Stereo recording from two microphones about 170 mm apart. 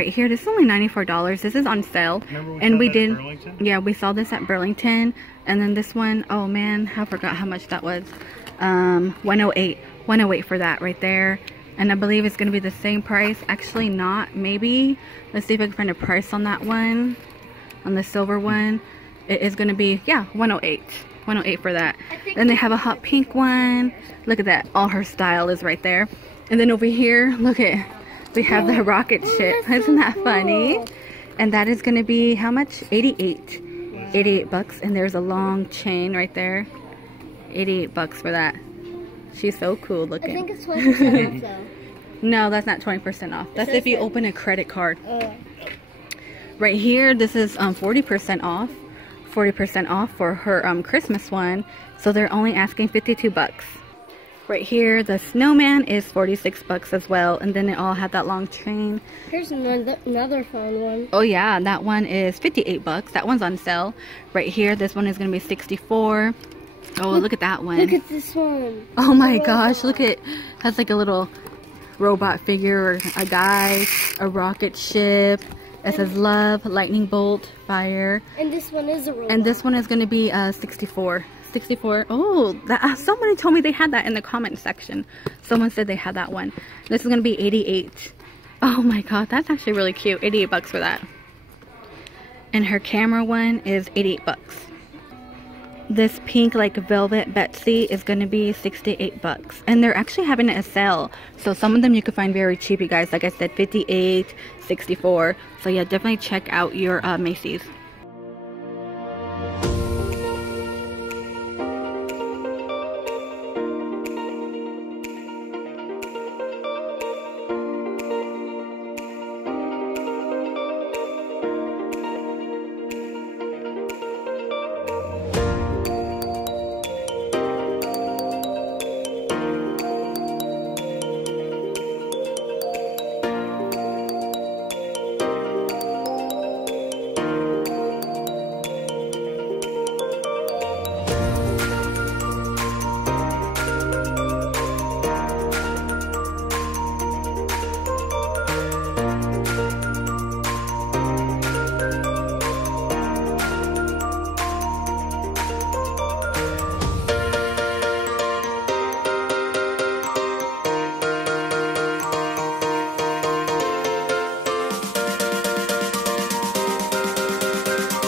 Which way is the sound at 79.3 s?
20° left (ahead or behind).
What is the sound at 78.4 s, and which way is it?
A woman's voice, 65° left (ahead or behind).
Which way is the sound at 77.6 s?
20° left (ahead or behind).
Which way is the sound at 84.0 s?
10° left (ahead or behind).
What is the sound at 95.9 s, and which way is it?
A woman's voice, 10° left (ahead or behind).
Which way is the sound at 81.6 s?
30° left (ahead or behind).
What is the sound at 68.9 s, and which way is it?
Speech, 15° left (ahead or behind).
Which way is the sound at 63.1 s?
Centre (ahead or behind).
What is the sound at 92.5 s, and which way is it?
Speech, centre (ahead or behind).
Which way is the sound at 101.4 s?
5° right (ahead or behind).